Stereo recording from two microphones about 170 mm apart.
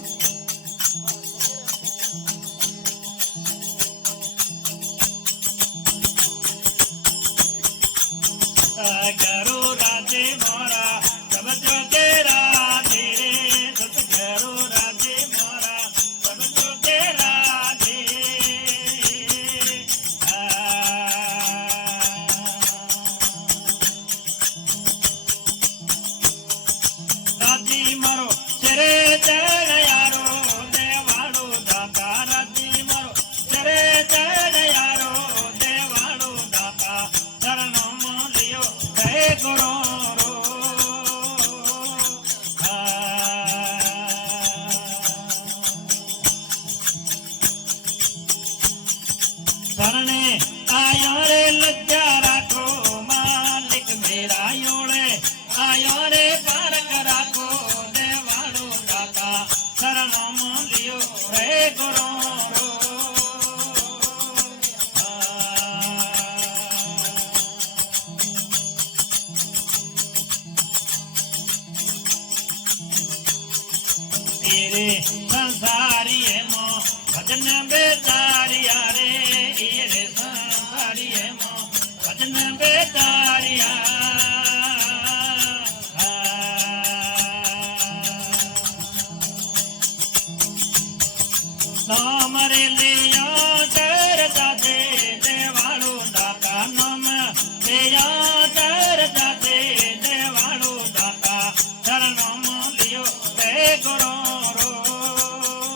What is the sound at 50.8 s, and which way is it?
Music, 45° right (ahead or behind).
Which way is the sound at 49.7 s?
45° right (ahead or behind).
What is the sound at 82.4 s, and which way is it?
Music, 50° right (ahead or behind).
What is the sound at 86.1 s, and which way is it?
Music, 50° right (ahead or behind).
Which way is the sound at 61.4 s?
50° right (ahead or behind).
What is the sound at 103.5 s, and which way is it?
Music, 45° right (ahead or behind).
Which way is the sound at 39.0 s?
45° right (ahead or behind).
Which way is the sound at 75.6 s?
45° right (ahead or behind).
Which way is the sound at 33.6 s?
45° right (ahead or behind).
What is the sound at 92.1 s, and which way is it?
Music, 50° right (ahead or behind).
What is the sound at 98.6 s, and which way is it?
Music, 50° right (ahead or behind).